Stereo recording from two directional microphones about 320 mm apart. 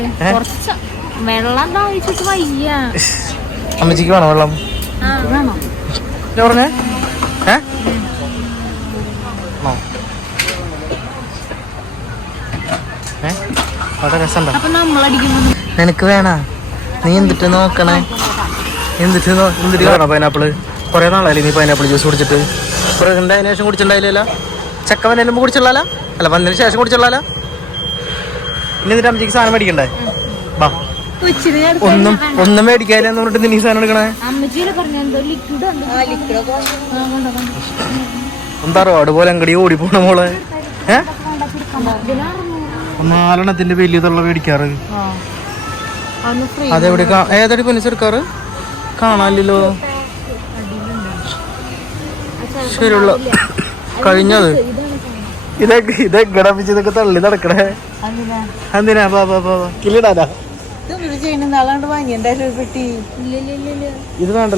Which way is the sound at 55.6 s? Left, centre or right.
Centre.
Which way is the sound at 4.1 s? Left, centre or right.
Centre.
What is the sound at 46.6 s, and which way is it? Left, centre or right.
Speech, centre.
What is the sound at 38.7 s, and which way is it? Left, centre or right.
Speech, centre.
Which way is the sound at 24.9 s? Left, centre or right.
Centre.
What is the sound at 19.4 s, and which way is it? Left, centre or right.
Speech, centre.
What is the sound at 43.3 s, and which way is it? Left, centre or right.
A man's voice, centre.